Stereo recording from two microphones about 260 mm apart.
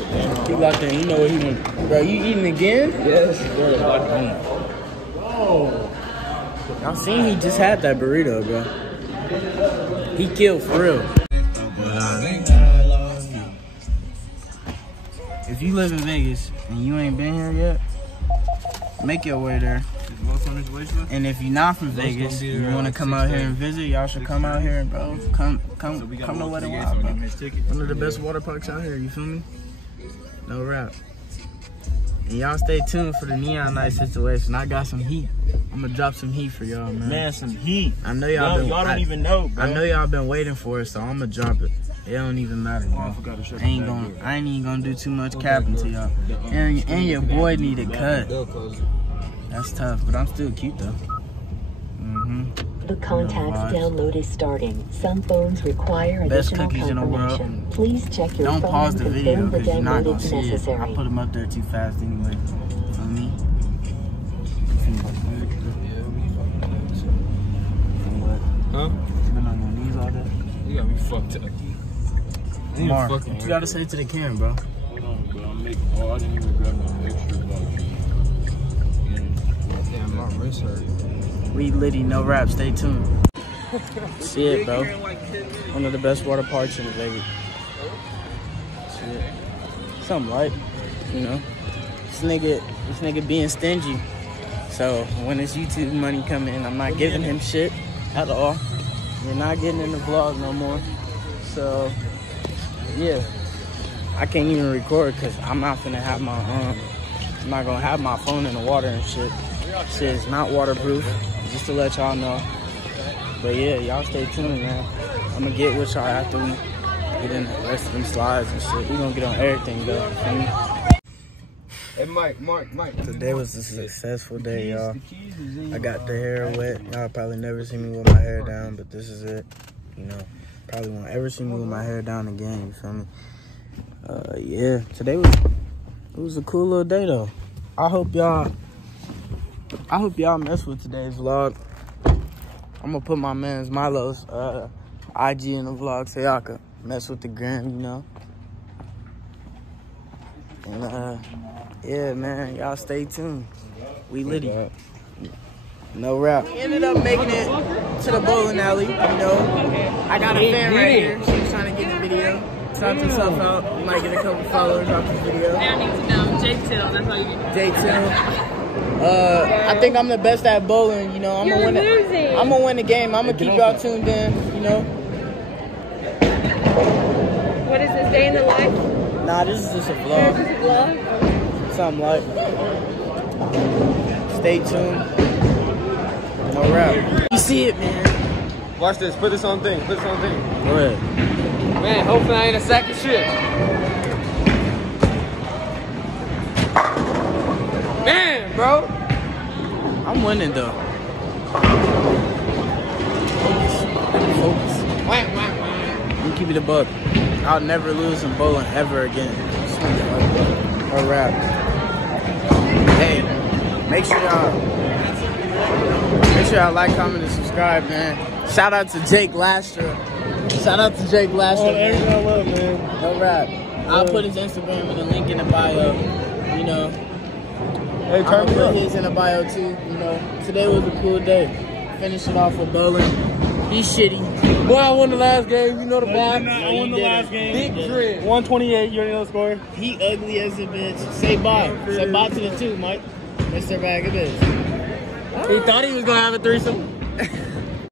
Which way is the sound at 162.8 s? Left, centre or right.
Centre.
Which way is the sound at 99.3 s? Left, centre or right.
Centre.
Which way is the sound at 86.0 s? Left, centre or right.
Centre.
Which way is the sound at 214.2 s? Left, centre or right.
Centre.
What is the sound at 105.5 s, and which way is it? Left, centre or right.
Speech, centre.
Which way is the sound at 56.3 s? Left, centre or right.
Centre.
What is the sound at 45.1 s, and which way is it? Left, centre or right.
Speech, centre.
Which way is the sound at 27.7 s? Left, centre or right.
Centre.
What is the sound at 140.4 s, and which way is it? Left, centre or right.
Speech, left.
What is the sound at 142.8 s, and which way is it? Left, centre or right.
Speech, centre.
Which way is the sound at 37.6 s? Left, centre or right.
Centre.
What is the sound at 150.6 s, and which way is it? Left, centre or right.
A man's voice, centre.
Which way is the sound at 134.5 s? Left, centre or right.
Centre.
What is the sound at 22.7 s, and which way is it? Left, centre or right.
Speech, centre.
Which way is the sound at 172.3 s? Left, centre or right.
Centre.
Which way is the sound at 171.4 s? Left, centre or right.
Left.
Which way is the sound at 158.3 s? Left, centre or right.
Centre.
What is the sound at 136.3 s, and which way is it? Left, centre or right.
Speech, left.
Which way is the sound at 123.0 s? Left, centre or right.
Centre.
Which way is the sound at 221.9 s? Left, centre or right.
Centre.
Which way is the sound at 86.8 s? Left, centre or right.
Left.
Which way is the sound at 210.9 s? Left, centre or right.
Centre.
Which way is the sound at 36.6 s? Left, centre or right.
Right.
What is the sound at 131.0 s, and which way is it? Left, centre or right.
Speech, centre.